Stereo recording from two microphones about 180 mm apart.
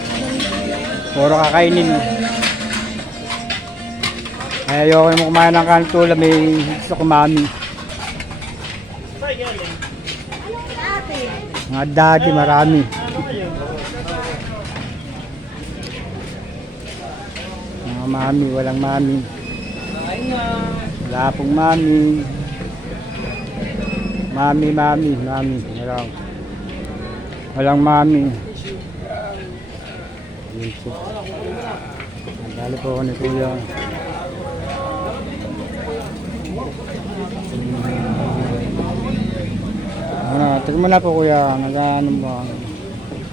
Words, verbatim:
Puro kakainin. Oh. Ay, ayoko yung kumain ng kanutula. May gusto kumami. Mga daddy, marami. Mga mami, walang mami. Wala pong mami. Mami, mami, mami. Walang, walang mami. Nagdali po ako ni Kuya. Ano, tignan mo na po Kuya. Nag-ano mo.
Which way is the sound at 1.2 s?
20° right (ahead or behind).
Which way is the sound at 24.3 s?
20° right (ahead or behind).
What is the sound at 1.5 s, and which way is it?
Speech, 5° right (ahead or behind).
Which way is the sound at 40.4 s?
40° right (ahead or behind).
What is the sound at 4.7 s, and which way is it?
Speech, 15° right (ahead or behind).